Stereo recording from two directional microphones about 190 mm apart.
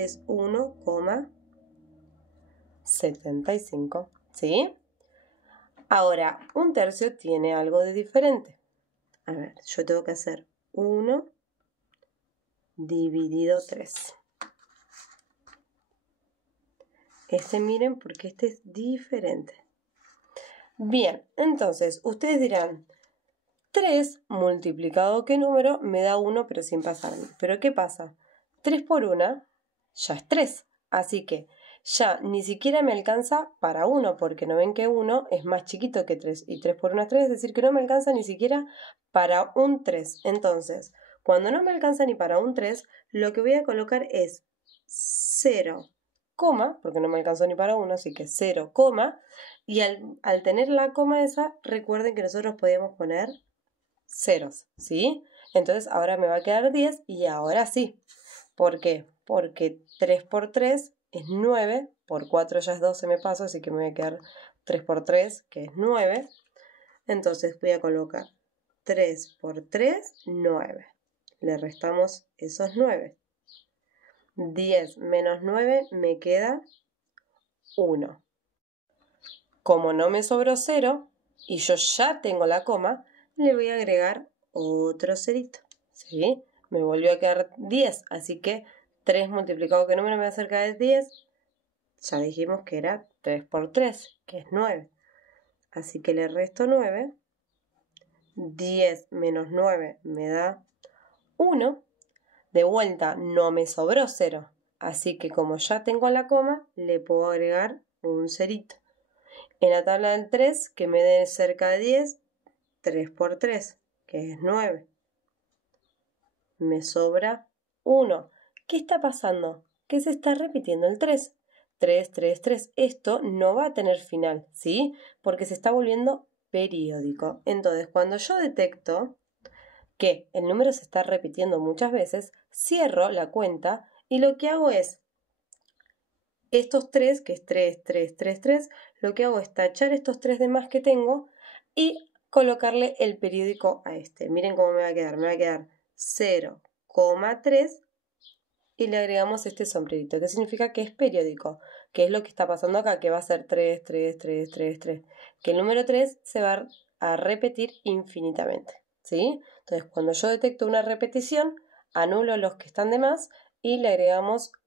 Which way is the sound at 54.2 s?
40° right (ahead or behind).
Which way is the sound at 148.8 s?
50° right (ahead or behind).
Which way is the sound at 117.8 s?
35° right (ahead or behind).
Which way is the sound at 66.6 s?
50° right (ahead or behind).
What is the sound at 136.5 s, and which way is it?
A woman's voice, 45° right (ahead or behind).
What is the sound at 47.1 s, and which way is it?
A woman's voice, 35° right (ahead or behind).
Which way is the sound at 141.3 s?
35° right (ahead or behind).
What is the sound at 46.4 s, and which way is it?
A woman's voice, 35° right (ahead or behind).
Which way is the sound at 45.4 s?
50° right (ahead or behind).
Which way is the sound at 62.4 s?
30° right (ahead or behind).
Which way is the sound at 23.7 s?
30° right (ahead or behind).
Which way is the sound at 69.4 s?
50° right (ahead or behind).